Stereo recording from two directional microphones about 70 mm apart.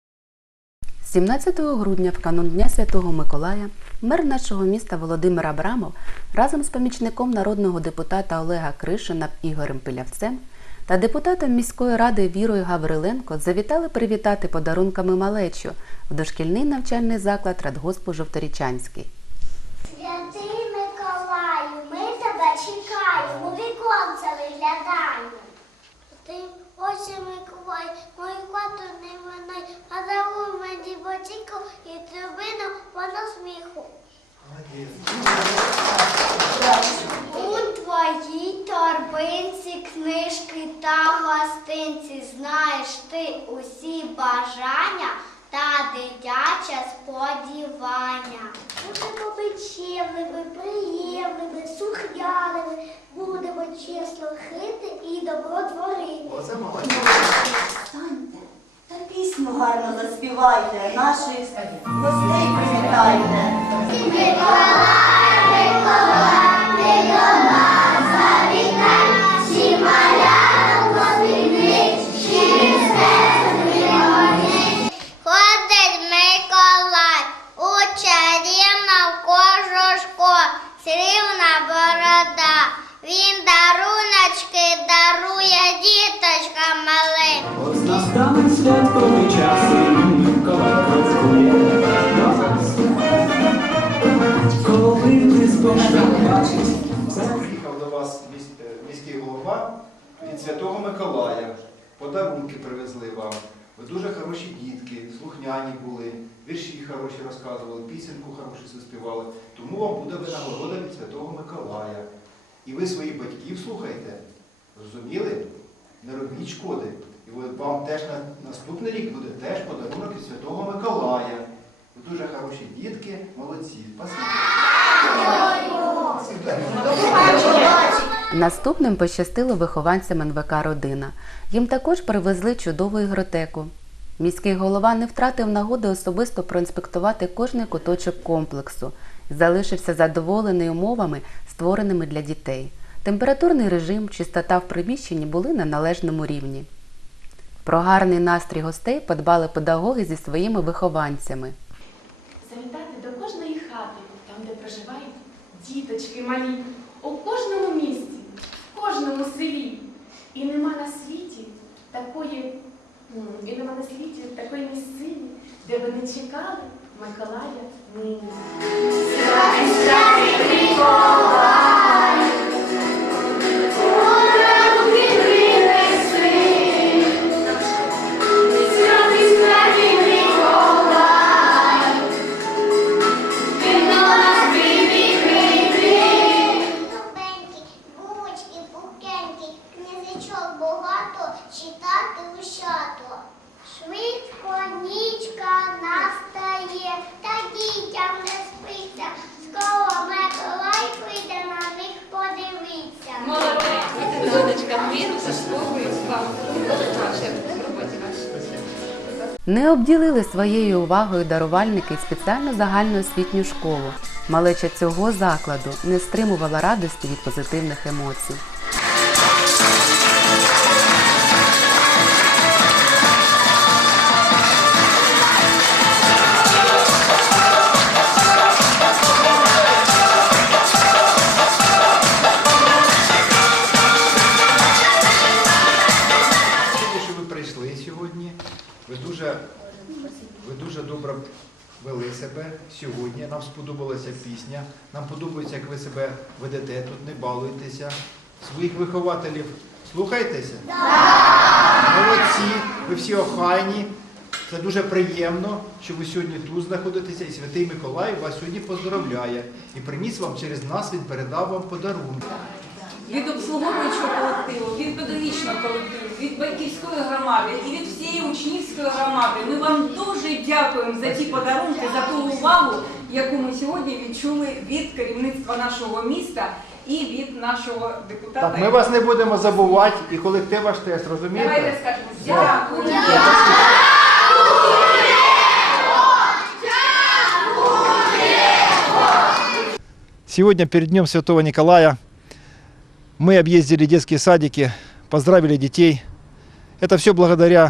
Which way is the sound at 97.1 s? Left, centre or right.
Centre.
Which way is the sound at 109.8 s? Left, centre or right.
Centre.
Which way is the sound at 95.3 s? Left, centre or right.
Centre.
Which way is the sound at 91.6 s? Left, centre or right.
Centre.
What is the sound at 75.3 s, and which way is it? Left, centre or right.
Child singing, centre.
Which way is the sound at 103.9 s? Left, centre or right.
Centre.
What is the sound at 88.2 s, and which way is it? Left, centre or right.
Music, centre.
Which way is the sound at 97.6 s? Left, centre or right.
Centre.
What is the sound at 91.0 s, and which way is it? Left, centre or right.
Music, centre.